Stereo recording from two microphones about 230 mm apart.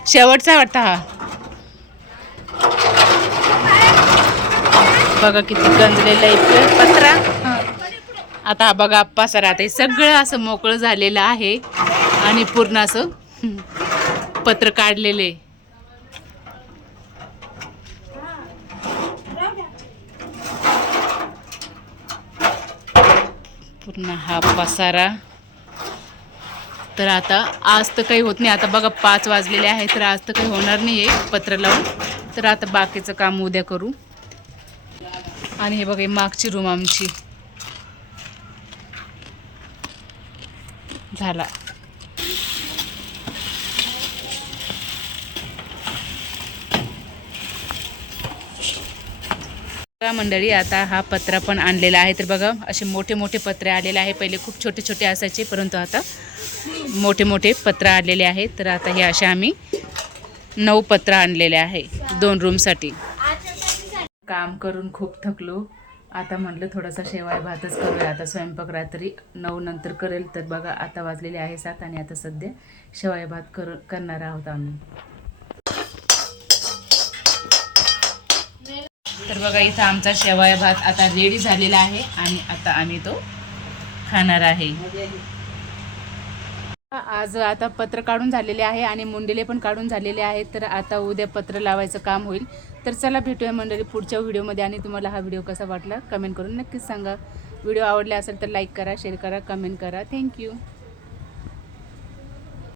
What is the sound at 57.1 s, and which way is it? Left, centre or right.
Speech, centre.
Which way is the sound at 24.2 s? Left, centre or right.
Centre.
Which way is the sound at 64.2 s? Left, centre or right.
Centre.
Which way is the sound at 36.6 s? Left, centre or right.
Centre.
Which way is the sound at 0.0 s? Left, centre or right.
Centre.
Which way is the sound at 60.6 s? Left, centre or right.
Centre.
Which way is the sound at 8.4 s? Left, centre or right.
Centre.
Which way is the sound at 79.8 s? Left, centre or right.
Centre.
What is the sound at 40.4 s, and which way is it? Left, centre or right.
Vehicle, right.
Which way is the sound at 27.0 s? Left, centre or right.
Centre.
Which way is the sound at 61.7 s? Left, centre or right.
Centre.